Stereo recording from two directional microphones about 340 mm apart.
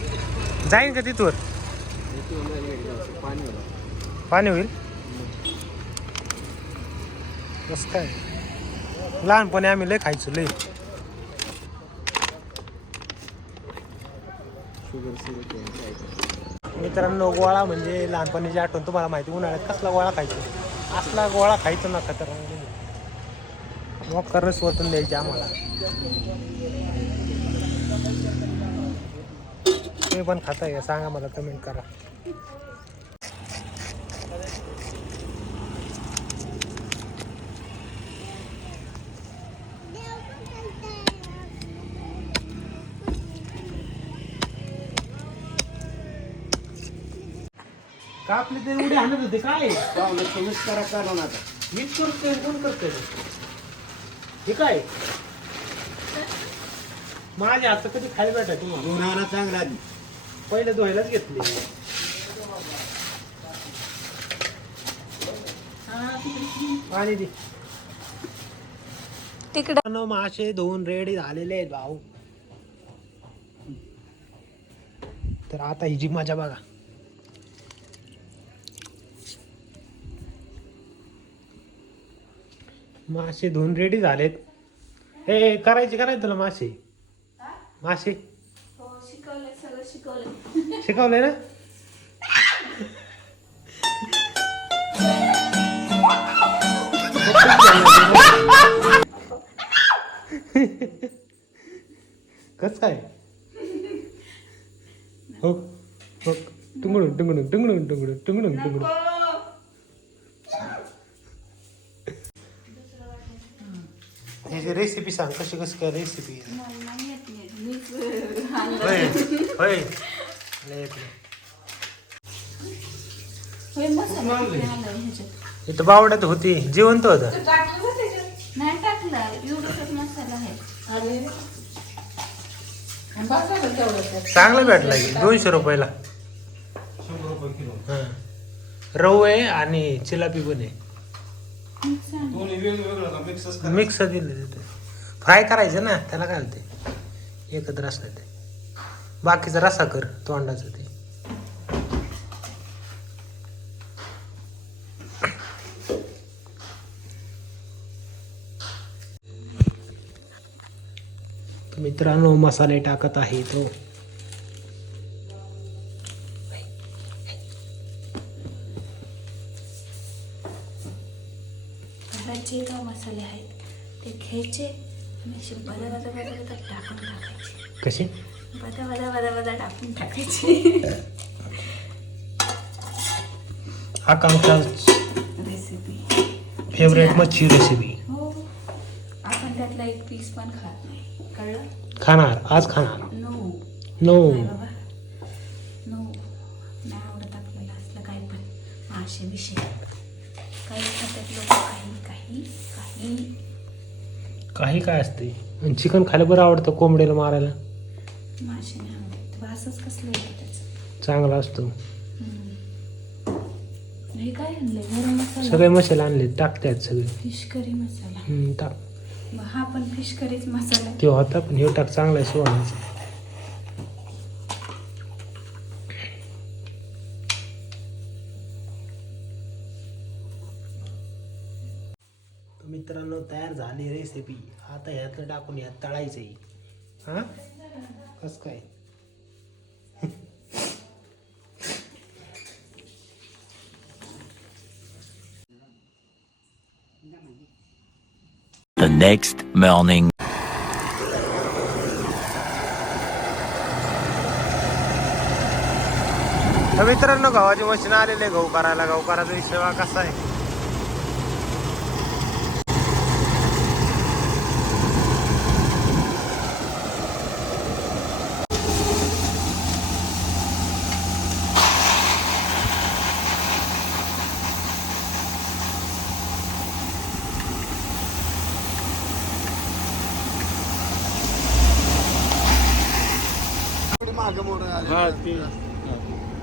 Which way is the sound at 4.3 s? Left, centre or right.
Centre.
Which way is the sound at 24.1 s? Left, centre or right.
Centre.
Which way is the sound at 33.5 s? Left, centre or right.
Centre.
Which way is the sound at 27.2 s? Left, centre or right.
Left.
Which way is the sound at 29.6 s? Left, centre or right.
Centre.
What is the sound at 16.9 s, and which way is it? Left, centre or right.
Speech, centre.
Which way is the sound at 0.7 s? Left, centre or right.
Centre.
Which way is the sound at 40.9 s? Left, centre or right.
Centre.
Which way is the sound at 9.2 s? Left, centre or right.
Centre.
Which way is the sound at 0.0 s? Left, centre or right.
Right.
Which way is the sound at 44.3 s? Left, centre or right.
Centre.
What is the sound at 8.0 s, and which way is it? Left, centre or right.
Vehicle, right.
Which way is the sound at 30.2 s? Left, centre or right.
Centre.